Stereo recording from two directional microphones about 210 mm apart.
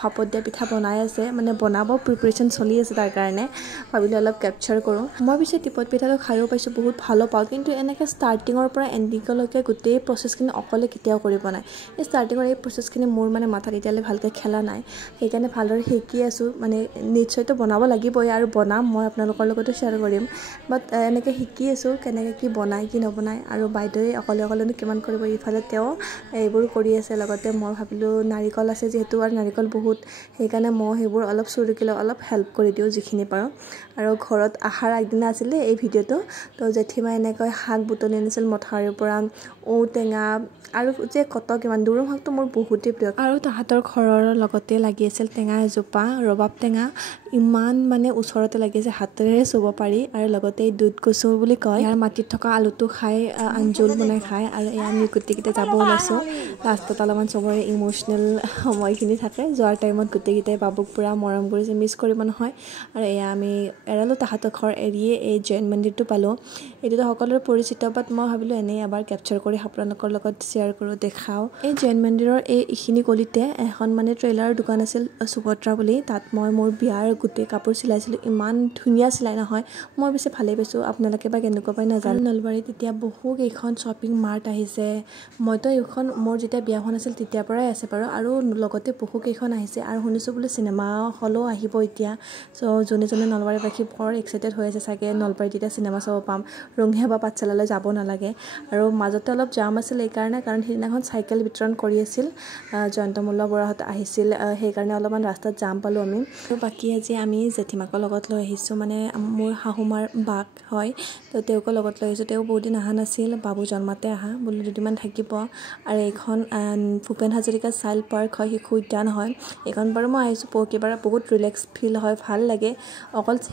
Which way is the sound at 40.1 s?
15° right (ahead or behind).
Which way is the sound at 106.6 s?
30° right (ahead or behind).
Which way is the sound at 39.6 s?
5° right (ahead or behind).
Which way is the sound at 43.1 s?
40° right (ahead or behind).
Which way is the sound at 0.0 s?
25° right (ahead or behind).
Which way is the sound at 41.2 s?
10° right (ahead or behind).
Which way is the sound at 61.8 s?
30° right (ahead or behind).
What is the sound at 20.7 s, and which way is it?
A woman's voice, 15° right (ahead or behind).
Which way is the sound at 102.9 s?
15° right (ahead or behind).